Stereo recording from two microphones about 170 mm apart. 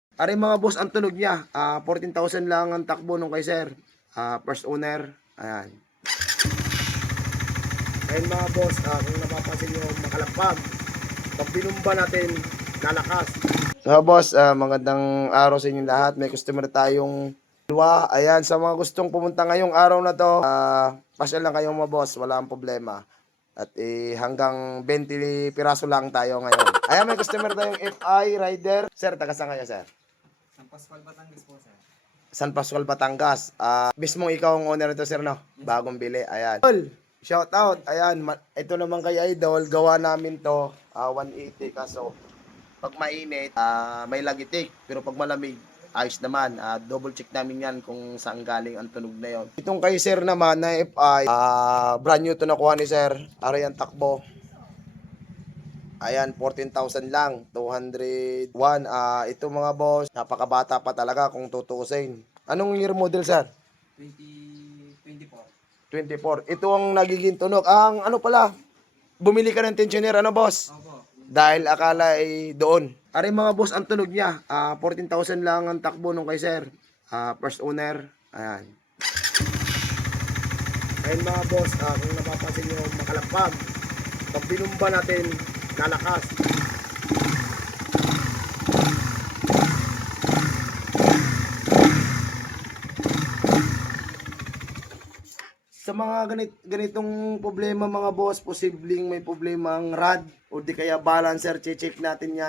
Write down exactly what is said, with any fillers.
Aray mga boss, ang tunog niya, uh, fourteen thousand lang ang takbo nung kay sir. Uh, first owner, ayan. Ayun mga boss, uh, kung napapansin nyo, makalapag. Pag binumba natin, lalakas. So boss, uh, magandang araw sa inyo lahat. May customer tayong dua. Ayan, sa mga gustong pumunta ngayong araw na to, uh, pasyal lang kayong mga boss, wala ang problema. At eh, hanggang twenty piraso lang tayo ngayon. Ayan, may customer tayong F I rider. Sir, taga saan kayo, sir? San Pascual, Batangas po, sir. San Pascual, Batangas. Uh, mismong ikaw ang owner nito, sir, no? Yes. Bagong bili. Ayan. Shout out. Ayan, ito naman kay Idol. Gawa namin to uh, one eighty. Kaso, pag mainit, uh, may lagitik. Pero pag malamig, ayos naman. Uh, double check namin yan kung saan galing ang tunog na yon. Itong kay sir naman na F I, uh, brand new to nakuha ni sir. Aray ang takbo. Ayan, fourteen thousand lang. two hundred one. Uh, ito mga boss, napakabata pa talaga kung tutuusin. Anong year model, sir? twenty twenty-four. twenty-four. Ito ang nagiging tunog. Ang ano pala, bumili ka ng tensioner, ano boss? Opo. Dahil akala ay doon. Aray mga boss, ang tunog niya, uh, fourteen thousand lang ang takbo nung kay sir. Uh, first owner, ayan. Ayun mga boss, uh, kung napapansin nyo, makalapag. Pag binumba natin, lalakas. Sa mga ganit, ganitong problema mga boss, posibleng may problema ang rod o di kaya balancer, check natin yan.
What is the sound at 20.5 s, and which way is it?
Mantra, 15° left (ahead or behind).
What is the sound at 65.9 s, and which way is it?
A man's voice, centre (ahead or behind).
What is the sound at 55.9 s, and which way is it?
A man's voice, centre (ahead or behind).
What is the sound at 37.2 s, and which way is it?
Speech, 20° left (ahead or behind).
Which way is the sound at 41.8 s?
10° right (ahead or behind).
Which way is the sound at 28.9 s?
10° left (ahead or behind).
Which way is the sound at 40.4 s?
5° left (ahead or behind).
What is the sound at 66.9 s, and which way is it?
Speech, 35° right (ahead or behind).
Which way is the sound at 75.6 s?
10° right (ahead or behind).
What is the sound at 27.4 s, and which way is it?
Speech, 5° right (ahead or behind).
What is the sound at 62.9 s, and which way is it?
Speech, 20° right (ahead or behind).